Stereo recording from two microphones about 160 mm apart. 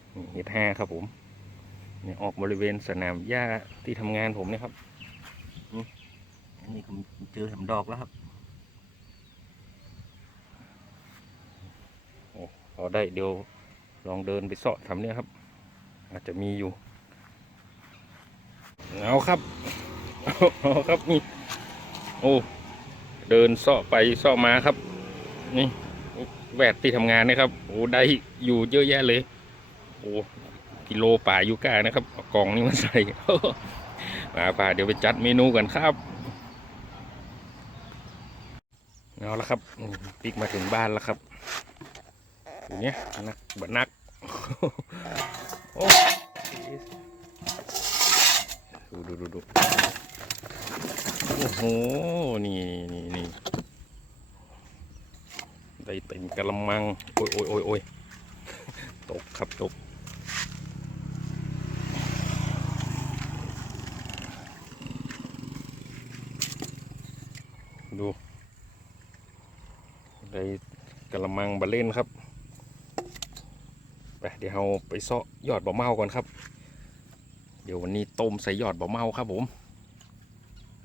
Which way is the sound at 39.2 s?
10° left (ahead or behind).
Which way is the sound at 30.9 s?
10° right (ahead or behind).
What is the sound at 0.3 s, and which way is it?
Speech, 15° right (ahead or behind).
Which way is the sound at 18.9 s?
10° right (ahead or behind).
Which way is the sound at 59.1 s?
Centre (ahead or behind).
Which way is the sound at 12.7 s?
5° right (ahead or behind).